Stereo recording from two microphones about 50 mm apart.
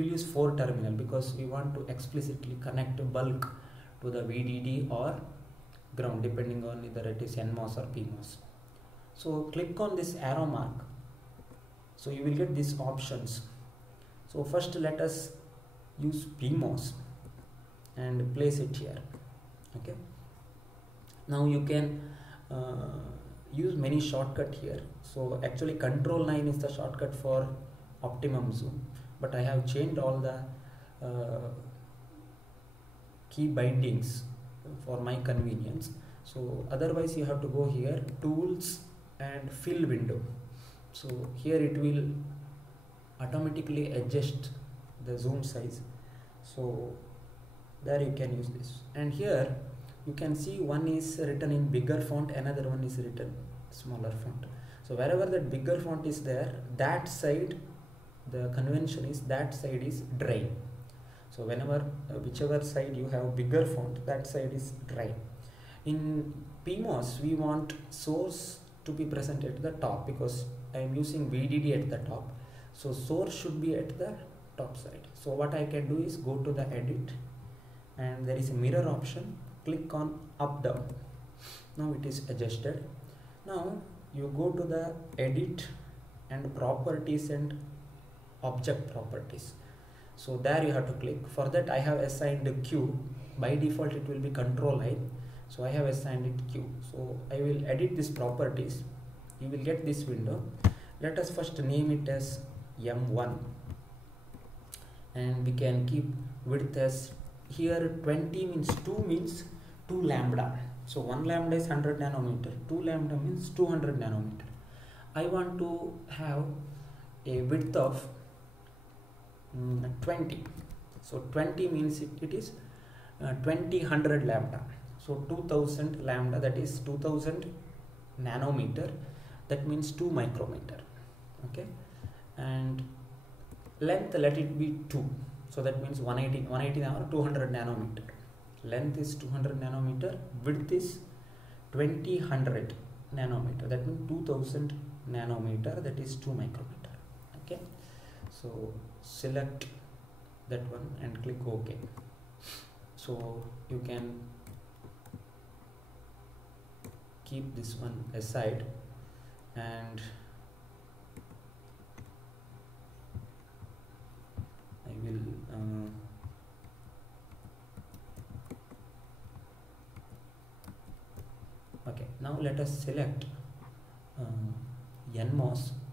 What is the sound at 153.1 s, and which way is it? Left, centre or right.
Speech, right.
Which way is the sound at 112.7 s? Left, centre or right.
Centre.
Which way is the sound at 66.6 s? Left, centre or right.
Centre.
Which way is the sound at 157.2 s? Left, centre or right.
Centre.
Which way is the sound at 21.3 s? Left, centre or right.
Centre.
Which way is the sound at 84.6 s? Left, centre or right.
Centre.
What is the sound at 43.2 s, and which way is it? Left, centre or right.
A man's voice, centre.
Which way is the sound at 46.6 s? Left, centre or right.
Right.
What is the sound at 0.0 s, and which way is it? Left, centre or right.
Speech, centre.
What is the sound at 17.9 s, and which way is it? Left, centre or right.
Speech, centre.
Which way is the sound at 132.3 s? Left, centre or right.
Centre.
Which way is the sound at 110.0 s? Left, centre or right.
Centre.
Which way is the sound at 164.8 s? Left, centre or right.
Centre.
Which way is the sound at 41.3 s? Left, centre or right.
Centre.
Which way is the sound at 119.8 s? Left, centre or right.
Centre.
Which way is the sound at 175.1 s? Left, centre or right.
Centre.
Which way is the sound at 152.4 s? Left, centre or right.
Centre.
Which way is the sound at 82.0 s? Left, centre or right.
Centre.